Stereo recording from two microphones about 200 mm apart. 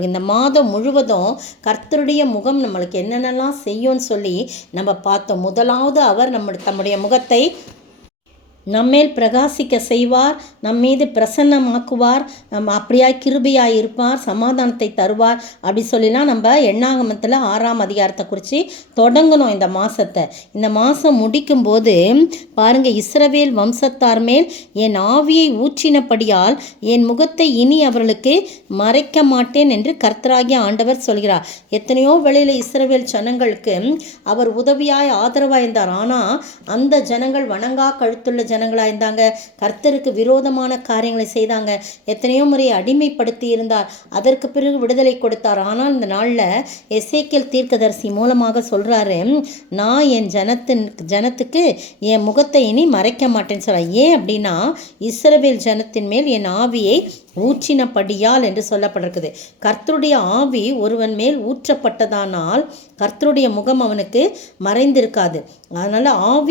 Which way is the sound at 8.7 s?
30° left (ahead or behind).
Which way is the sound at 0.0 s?
30° left (ahead or behind).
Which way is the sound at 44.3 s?
35° left (ahead or behind).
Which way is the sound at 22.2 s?
30° left (ahead or behind).